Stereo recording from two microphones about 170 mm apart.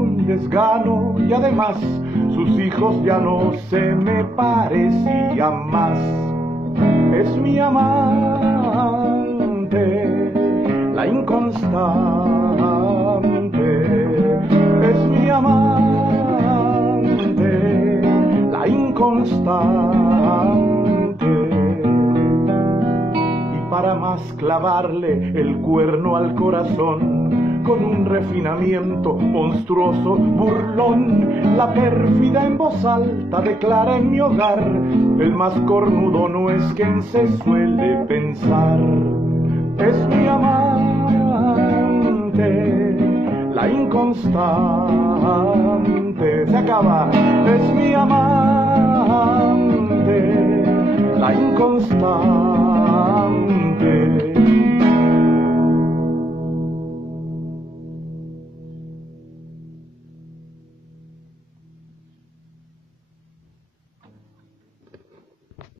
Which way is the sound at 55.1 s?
65° right (ahead or behind).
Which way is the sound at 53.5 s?
55° right (ahead or behind).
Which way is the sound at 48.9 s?
25° right (ahead or behind).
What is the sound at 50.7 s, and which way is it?
Music, 35° right (ahead or behind).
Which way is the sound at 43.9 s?
10° right (ahead or behind).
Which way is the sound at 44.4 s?
20° right (ahead or behind).